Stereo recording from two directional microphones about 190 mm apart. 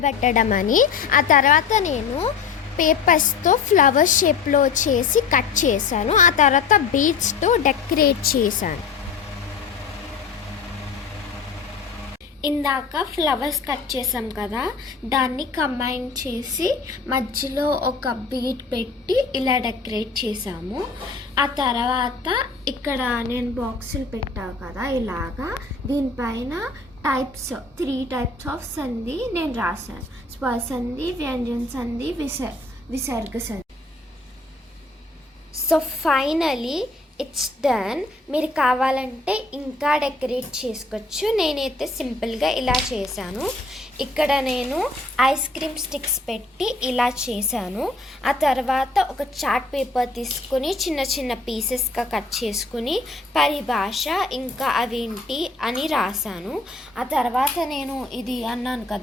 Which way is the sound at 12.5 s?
15° right (ahead or behind).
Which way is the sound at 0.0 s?
40° left (ahead or behind).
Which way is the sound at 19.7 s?
20° right (ahead or behind).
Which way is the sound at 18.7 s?
20° right (ahead or behind).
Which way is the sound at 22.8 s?
10° right (ahead or behind).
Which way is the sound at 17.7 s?
55° right (ahead or behind).